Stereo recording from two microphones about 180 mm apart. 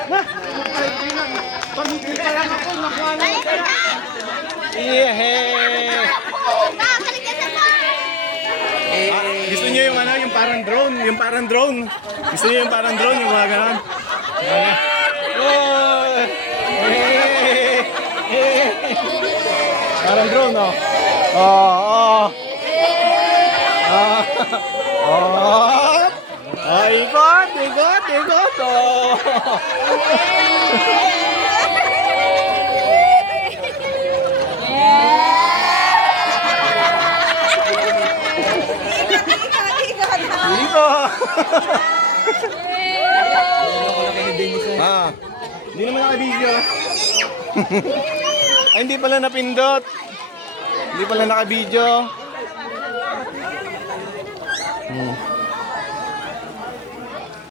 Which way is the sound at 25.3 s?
25° left (ahead or behind).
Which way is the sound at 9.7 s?
50° left (ahead or behind).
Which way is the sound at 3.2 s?
10° right (ahead or behind).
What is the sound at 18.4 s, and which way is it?
Chatter, 35° left (ahead or behind).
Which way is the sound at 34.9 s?
30° right (ahead or behind).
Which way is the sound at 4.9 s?
30° left (ahead or behind).